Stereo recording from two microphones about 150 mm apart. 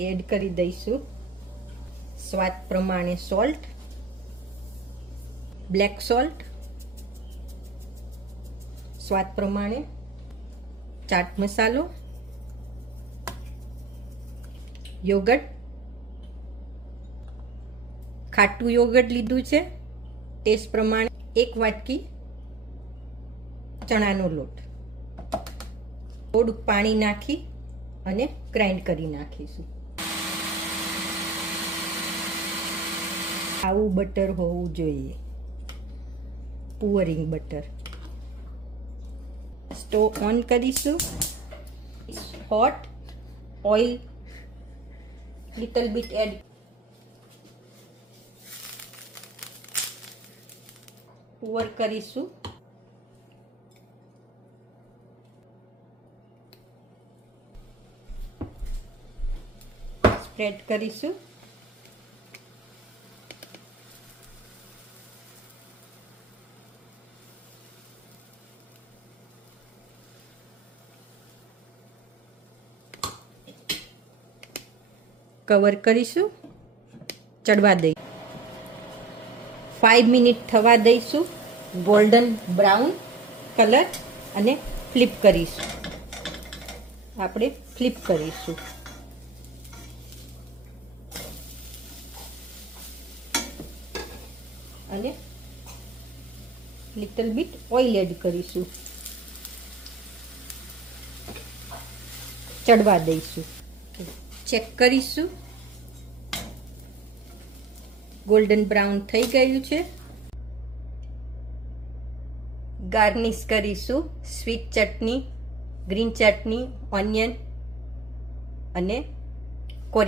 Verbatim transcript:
Add કરી દઈશું સ્વાદ પ્રમાણે સોલ્ટ, બ્લેક સોલ્ટ સ્વાદ પ્રમાણે, ચાટ મસાલો, યોગર્ટ, ખાટું યોગર્ટ લીધું છે, ટેસ્ટ પ્રમાણે એક વાટકી ચણાનો લોટ, થોડુંક પાણી નાખી અને ગ્રાઇન્ડ કરી નાખીશું. આવું બટર હોવું જોઈએ, પુઅરિંગ બટર. સ્ટોવ ઓન કરીશું. Hot oil little bit add. Poor કરીશું. સ્પ્રેડ કરીશું. કવર કરીશું. ચડવા દઈ ફાઈવ મિનિટ થવા દઈશું. ગોલ્ડન બ્રાઉન કલર અને ફ્લિપ કરીશું. આપણે ફ્લિપ કરીશું. અને લિટલ બીટ ઓઇલ એડ કરીશું. ચડવા દઈશું. ચેક કરીશું. ગોલ્ડન બ્રાઉન થઈ ગયું છે. ગાર્નિશ કરીશું સ્વીટ ચટણી, ગ્રીન ચટણી, ઓનિયન અને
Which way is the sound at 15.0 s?
90° right.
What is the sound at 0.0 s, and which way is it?
Speech, 90° right.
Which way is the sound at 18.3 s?
90° right.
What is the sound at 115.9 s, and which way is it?
A woman's voice, centre (ahead or behind).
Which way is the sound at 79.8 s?
65° right (ahead or behind).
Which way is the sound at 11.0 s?
90° right.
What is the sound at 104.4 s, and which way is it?
Speech, 90° right.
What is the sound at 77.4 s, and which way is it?
Speech, 85° right.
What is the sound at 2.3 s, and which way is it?
Speech, 90° right.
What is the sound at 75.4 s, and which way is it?
Speech, 80° right.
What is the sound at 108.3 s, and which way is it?
Speech, 90° right.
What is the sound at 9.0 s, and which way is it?
Speech, 90° right.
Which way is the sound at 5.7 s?
90° right.